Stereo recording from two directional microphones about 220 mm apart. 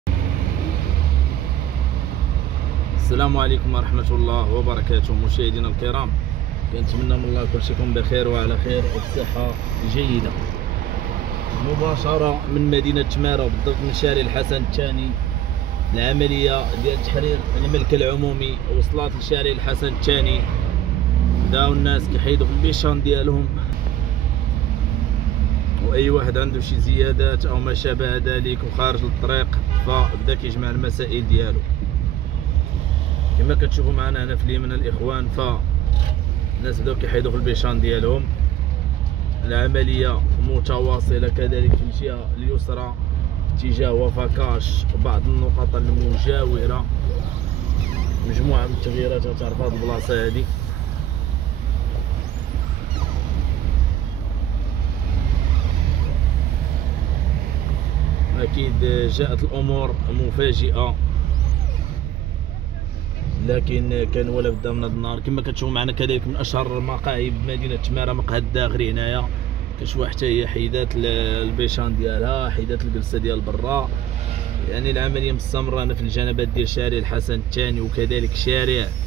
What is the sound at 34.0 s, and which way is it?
Speech, 5° right (ahead or behind).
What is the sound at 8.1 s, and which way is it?
Speech, 25° right (ahead or behind).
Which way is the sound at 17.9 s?
30° right (ahead or behind).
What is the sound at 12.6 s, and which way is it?
Speech, 25° right (ahead or behind).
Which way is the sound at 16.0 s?
30° right (ahead or behind).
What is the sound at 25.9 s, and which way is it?
Speech, 15° right (ahead or behind).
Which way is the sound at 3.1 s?
20° right (ahead or behind).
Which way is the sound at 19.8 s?
25° right (ahead or behind).